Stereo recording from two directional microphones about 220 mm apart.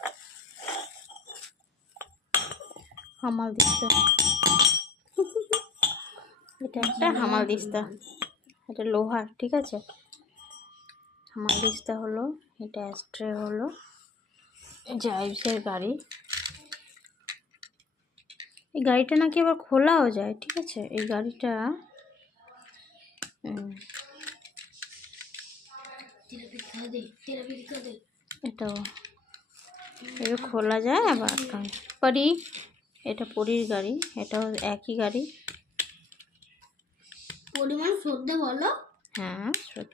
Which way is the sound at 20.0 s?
5° left (ahead or behind).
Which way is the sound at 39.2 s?
5° left (ahead or behind).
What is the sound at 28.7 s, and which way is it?
Speech, 20° right (ahead or behind).